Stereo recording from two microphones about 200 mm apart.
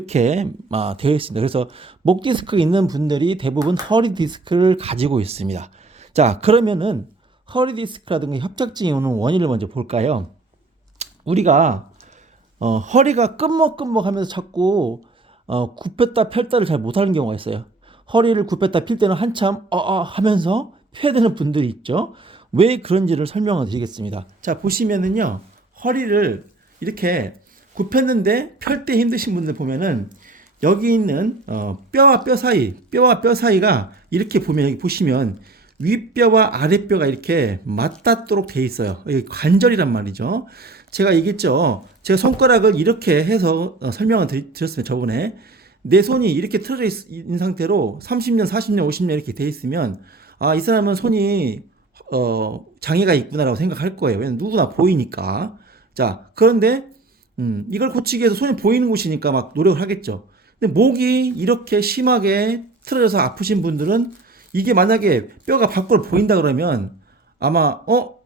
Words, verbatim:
이렇게 되어 있습니다. 그래서 목 디스크 있는 분들이 대부분 허리 디스크를 가지고 있습니다. 자, 그러면은 허리 디스크라든가 협착증이 오는 원인을 먼저 볼까요? 우리가 어, 허리가 끔먹끔먹 하면서 자꾸 어, 굽혔다 펼다를 잘 못하는 경우가 있어요. 허리를 굽혔다 필 때는 한참 어, 어 하면서 펴야 되는 분들이 있죠. 왜 그런지를 설명을 드리겠습니다. 자, 보시면은요, 허리를 이렇게 굽혔는데 펼 때 힘드신 분들 보면은 여기 있는 어, 뼈와 뼈 사이, 뼈와 뼈 사이가 이렇게 보면 여기 보시면 윗뼈와 아랫뼈가 이렇게 맞닿도록 돼 있어요. 이게 관절이란 말이죠. 제가 얘기했죠. 제가 손가락을 이렇게 해서 어, 설명을 드리, 드렸습니다. 저번에 내 손이 이렇게 틀어져 있, 있는 상태로 삼십 년, 사십 년, 오십 년 이렇게 돼 있으면 아, 이 사람은 손이 어, 장애가 있구나라고 생각할 거예요. 왜냐면 누구나 보이니까. 자, 그런데 음, 이걸 고치기 위해서 손이 보이는 곳이니까 막 노력을 하겠죠. 근데 목이 이렇게 심하게 틀어져서 아프신 분들은 이게 만약에 뼈가 밖으로 보인다 그러면 아마 어?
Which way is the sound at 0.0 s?
35° right (ahead or behind).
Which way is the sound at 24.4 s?
45° right (ahead or behind).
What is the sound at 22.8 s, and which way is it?
Speech, 30° right (ahead or behind).